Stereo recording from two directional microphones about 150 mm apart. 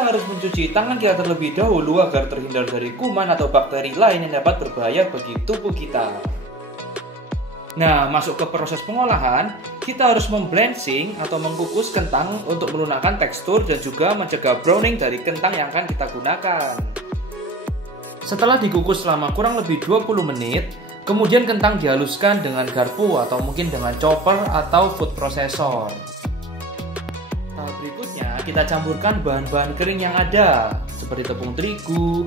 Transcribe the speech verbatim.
harus mencuci tangan kita terlebih dahulu agar terhindar dari kuman atau bakteri lain yang dapat berbahaya bagi tubuh kita. Nah, masuk ke proses pengolahan, kita harus memblancing atau mengukus kentang untuk melunakkan tekstur dan juga mencegah browning dari kentang yang akan kita gunakan. Setelah dikukus selama kurang lebih dua puluh menit, kemudian kentang dihaluskan dengan garpu atau mungkin dengan chopper atau food processor. Tahap berikutnya, kita campurkan bahan-bahan kering yang ada, seperti tepung terigu,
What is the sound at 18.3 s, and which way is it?
Speech, 30° right (ahead or behind).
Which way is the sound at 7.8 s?
45° right (ahead or behind).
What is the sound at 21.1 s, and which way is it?
Speech, 30° right (ahead or behind).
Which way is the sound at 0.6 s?
45° right (ahead or behind).